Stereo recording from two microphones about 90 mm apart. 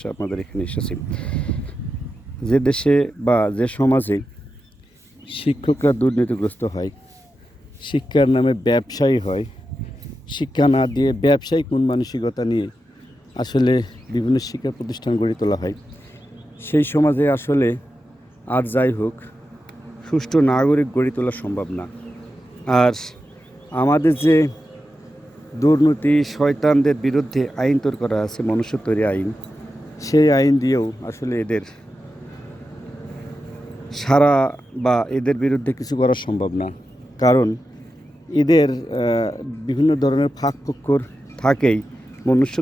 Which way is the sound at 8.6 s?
50° left (ahead or behind).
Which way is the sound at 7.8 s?
65° left (ahead or behind).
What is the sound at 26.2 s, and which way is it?
Speech, centre (ahead or behind).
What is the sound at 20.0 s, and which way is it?
Speech, 5° left (ahead or behind).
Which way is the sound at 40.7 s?
40° left (ahead or behind).